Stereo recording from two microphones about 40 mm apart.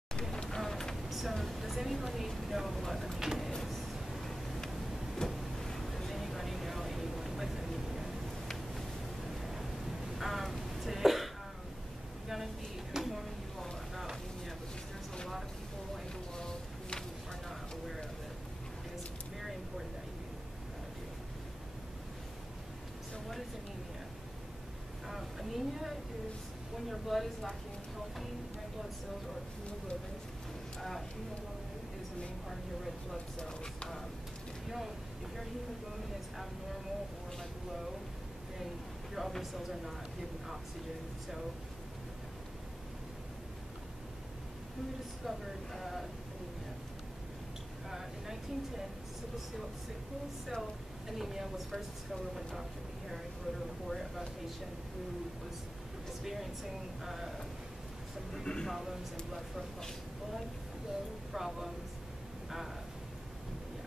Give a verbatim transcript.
Um, so, does anybody know what a media is? Does anybody know anyone with a media? Um, today, um, I'm going to be informing you all about media because there's a lot of people in the world who are not aware of it. And it's very important that you uh, do. So, what is anemia? Um, anemia is when your blood is lacking healthy red blood cells or hemoglobin. Uh, hemoglobin is the main part of your red blood cells. Um, if you don't, if your hemoglobin is abnormal or like low, then your other cells are not getting oxygen. So, who discovered uh, anemia? Uh, in nineteen ten, sickle cell, sickle cell anemia was first discovered when Doctor Lee Herring wrote a report about a patient who was experiencing uh, some breathing problems and blood flow, blood flow problems. Uh, yeah.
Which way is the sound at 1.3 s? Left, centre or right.
Centre.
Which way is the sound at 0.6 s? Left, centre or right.
Centre.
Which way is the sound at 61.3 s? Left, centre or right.
Centre.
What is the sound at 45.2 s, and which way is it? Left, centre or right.
Speech, centre.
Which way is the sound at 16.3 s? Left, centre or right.
Centre.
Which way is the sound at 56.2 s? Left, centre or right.
Centre.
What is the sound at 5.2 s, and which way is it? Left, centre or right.
Vehicle, centre.